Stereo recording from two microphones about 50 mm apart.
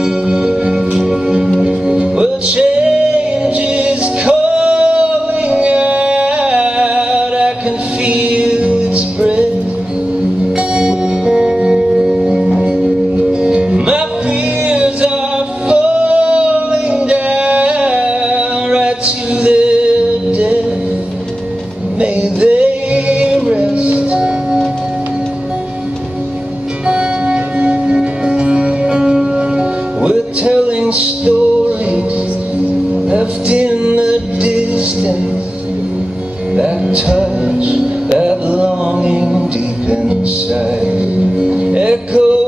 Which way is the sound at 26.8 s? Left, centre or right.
Right.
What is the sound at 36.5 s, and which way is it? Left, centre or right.
Music, right.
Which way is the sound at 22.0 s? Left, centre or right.
Right.